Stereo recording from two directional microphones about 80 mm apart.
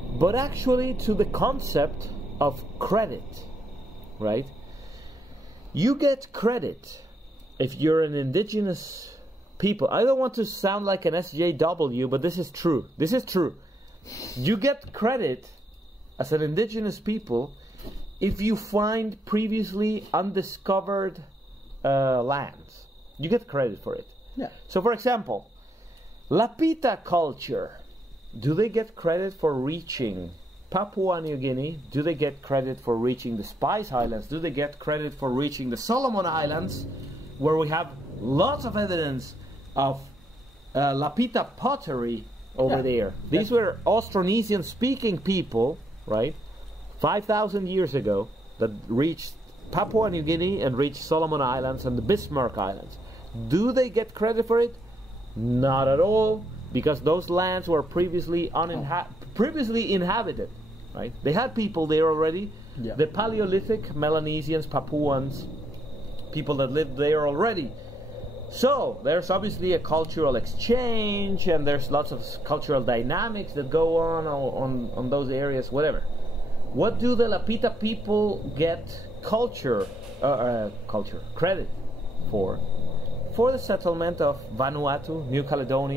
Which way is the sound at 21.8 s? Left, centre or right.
Right.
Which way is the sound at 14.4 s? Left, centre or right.
Right.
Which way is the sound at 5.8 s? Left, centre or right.
Right.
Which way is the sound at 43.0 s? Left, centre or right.
Right.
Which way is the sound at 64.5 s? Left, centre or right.
Right.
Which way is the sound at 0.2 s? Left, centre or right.
Right.